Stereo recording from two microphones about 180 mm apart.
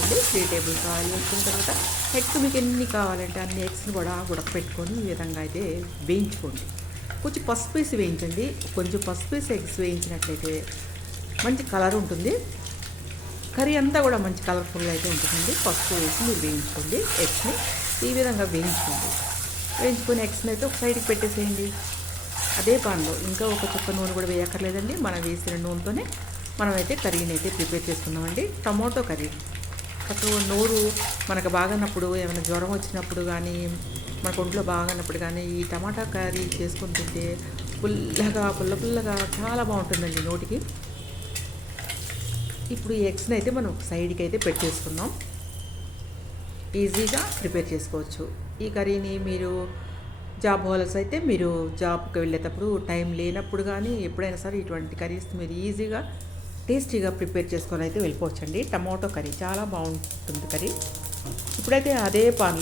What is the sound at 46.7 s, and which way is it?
Speech, centre (ahead or behind).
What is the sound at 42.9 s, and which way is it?
Speech, centre (ahead or behind).